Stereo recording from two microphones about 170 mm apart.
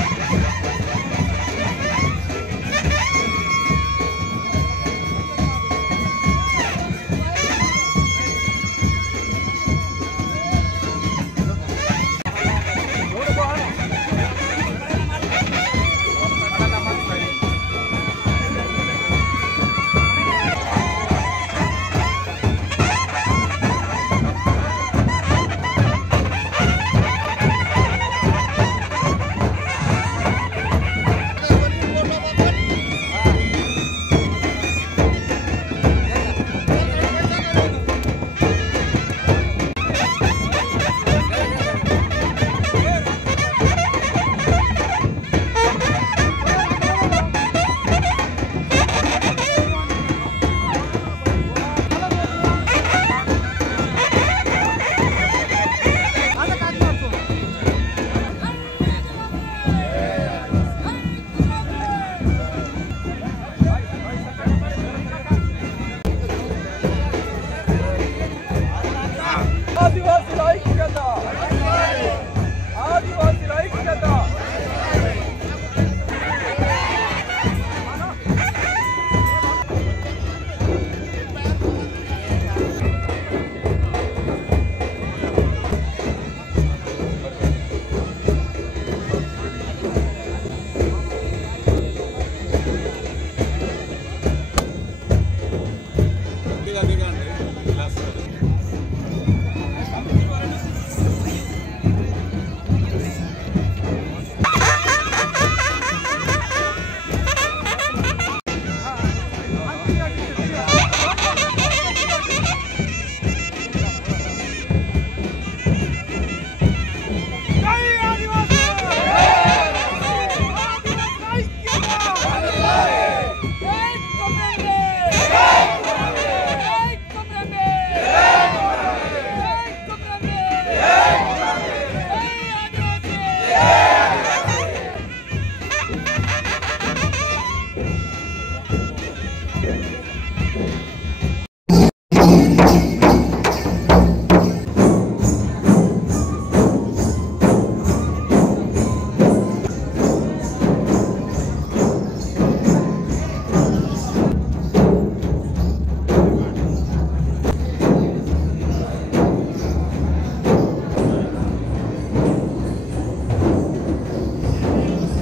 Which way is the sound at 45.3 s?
50° right (ahead or behind).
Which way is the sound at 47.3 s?
35° right (ahead or behind).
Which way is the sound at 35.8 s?
55° right (ahead or behind).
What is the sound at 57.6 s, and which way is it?
Bagpipes, 55° right (ahead or behind).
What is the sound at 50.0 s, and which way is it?
Music, 65° right (ahead or behind).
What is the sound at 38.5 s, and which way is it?
Music, 50° right (ahead or behind).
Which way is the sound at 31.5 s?
55° right (ahead or behind).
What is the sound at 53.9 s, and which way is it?
Chicken, 50° right (ahead or behind).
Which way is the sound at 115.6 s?
50° left (ahead or behind).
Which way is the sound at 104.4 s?
20° left (ahead or behind).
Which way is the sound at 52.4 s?
50° right (ahead or behind).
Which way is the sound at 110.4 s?
45° left (ahead or behind).